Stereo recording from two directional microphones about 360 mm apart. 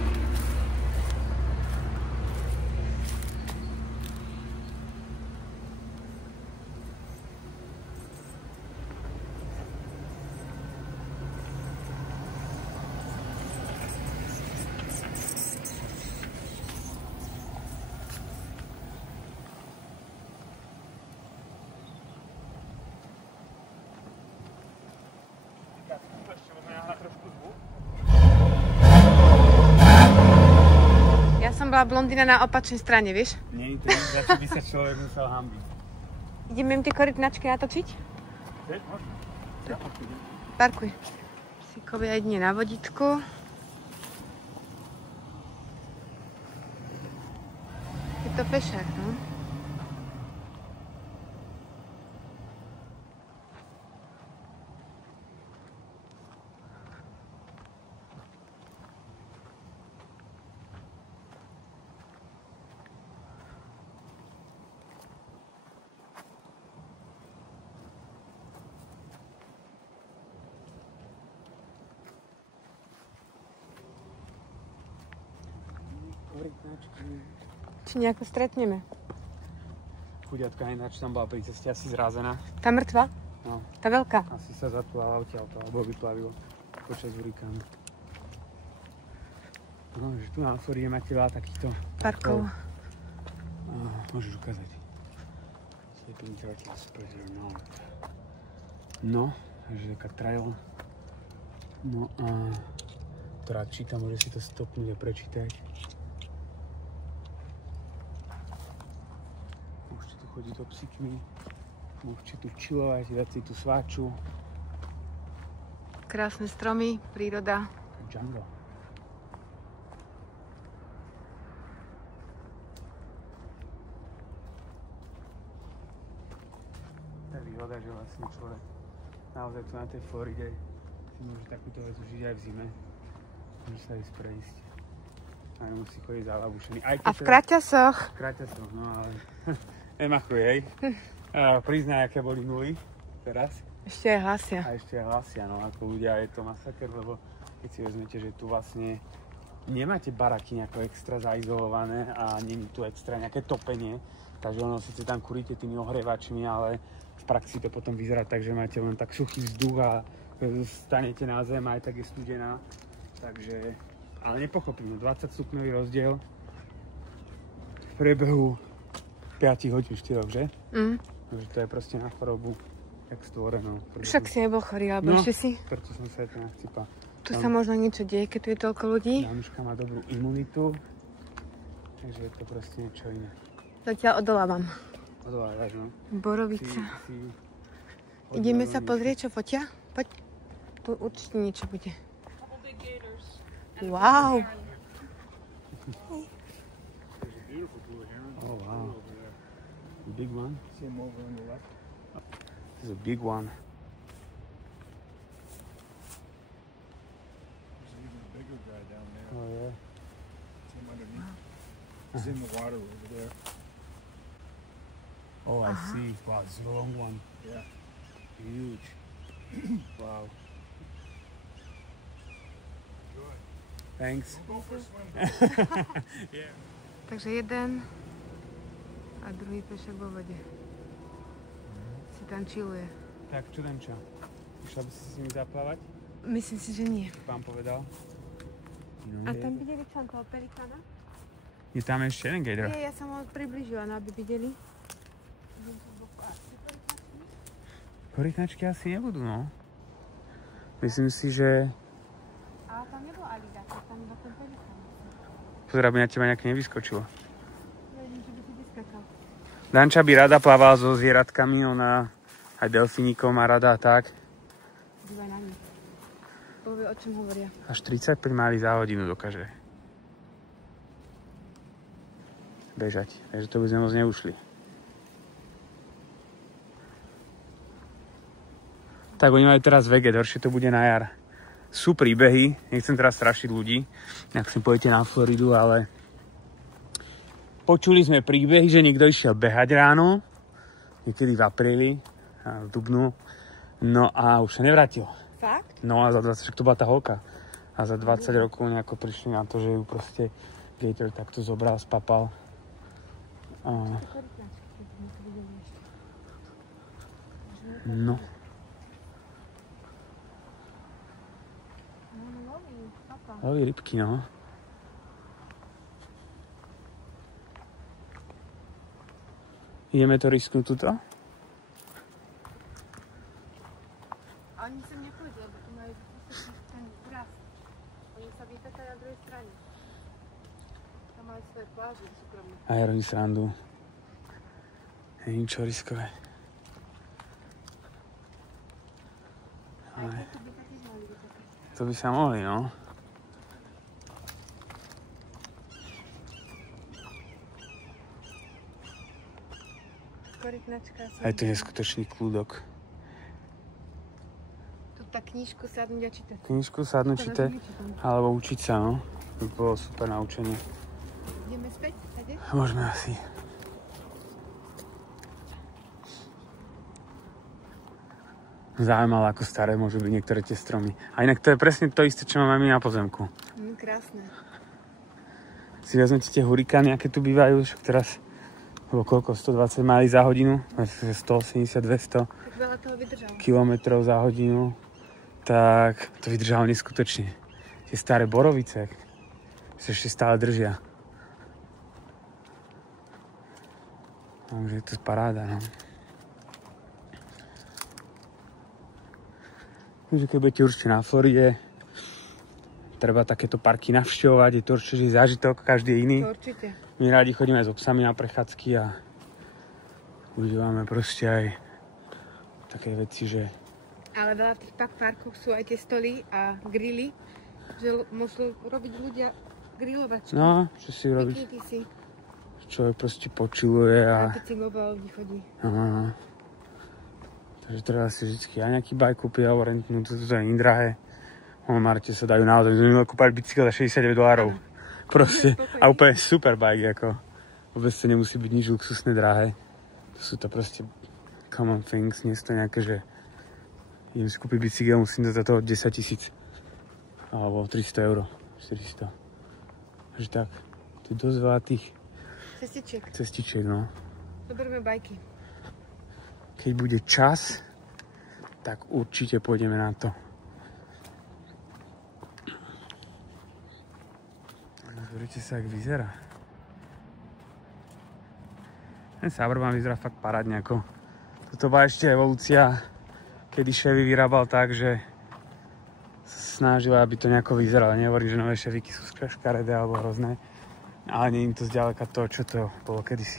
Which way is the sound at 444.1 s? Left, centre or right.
Centre.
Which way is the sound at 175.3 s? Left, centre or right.
Centre.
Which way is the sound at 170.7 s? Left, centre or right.
Centre.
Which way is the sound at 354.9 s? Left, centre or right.
Centre.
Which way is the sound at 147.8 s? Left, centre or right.
Right.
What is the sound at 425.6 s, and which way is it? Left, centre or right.
Speech, centre.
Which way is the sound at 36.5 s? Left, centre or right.
Centre.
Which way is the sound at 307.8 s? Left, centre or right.
Centre.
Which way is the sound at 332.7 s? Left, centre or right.
Centre.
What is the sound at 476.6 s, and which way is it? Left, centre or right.
Speech, centre.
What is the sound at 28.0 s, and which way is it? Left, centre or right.
Vehicle, centre.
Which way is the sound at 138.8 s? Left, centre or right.
Right.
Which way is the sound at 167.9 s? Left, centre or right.
Right.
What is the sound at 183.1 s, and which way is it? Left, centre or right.
Speech, right.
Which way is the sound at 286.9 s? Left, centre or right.
Centre.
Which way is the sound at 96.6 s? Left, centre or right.
Right.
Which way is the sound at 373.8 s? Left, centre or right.
Right.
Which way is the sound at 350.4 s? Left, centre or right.
Right.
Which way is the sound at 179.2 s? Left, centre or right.
Right.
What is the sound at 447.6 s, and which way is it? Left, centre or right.
Speech, centre.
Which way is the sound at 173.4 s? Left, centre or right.
Right.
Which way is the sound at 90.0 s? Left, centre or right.
Right.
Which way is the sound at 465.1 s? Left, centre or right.
Centre.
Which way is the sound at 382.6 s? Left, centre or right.
Right.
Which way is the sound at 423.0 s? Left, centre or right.
Centre.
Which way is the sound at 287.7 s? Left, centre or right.
Centre.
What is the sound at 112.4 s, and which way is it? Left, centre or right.
Speech, right.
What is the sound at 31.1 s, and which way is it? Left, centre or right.
Speech, centre.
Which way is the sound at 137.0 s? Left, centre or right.
Centre.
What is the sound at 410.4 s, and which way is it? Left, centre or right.
Speech, centre.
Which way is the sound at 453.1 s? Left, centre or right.
Centre.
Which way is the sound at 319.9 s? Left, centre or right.
Centre.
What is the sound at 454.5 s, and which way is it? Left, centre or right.
Speech, right.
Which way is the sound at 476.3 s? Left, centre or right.
Centre.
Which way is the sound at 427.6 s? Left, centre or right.
Centre.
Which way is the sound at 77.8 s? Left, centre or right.
Centre.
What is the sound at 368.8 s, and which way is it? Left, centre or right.
Speech, centre.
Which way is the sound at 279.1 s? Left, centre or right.
Centre.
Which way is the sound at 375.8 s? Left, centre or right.
Centre.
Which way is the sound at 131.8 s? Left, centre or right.
Right.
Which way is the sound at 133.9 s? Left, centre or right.
Right.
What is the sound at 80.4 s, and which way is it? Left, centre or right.
Speech, centre.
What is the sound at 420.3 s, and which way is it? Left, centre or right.
Speech, centre.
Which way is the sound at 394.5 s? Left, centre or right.
Centre.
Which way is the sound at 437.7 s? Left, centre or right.
Centre.